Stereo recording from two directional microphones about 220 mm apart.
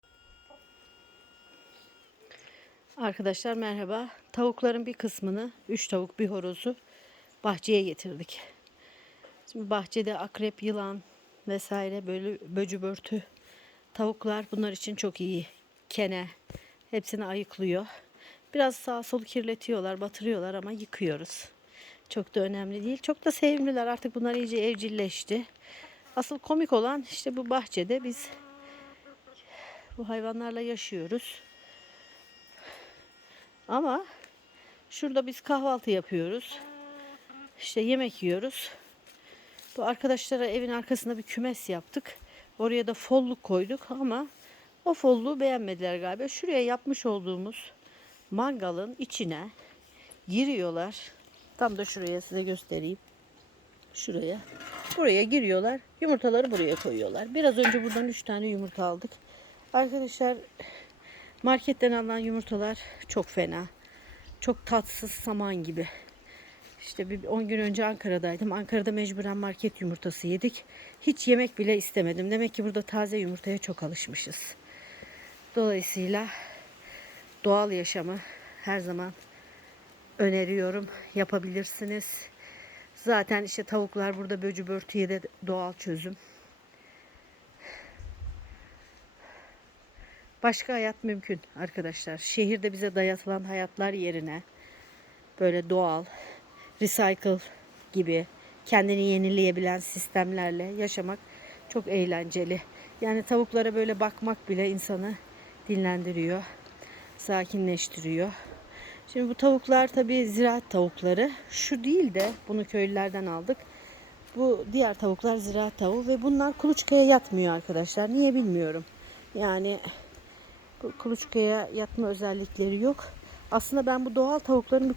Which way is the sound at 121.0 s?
20° right (ahead or behind).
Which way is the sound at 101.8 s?
10° right (ahead or behind).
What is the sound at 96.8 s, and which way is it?
A woman's voice, 50° right (ahead or behind).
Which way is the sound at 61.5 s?
50° right (ahead or behind).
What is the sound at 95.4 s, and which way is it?
Speech, 15° right (ahead or behind).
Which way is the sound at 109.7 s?
15° right (ahead or behind).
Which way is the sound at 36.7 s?
35° left (ahead or behind).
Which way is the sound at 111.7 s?
10° right (ahead or behind).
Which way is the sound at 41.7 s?
Centre (ahead or behind).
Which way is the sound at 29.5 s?
Centre (ahead or behind).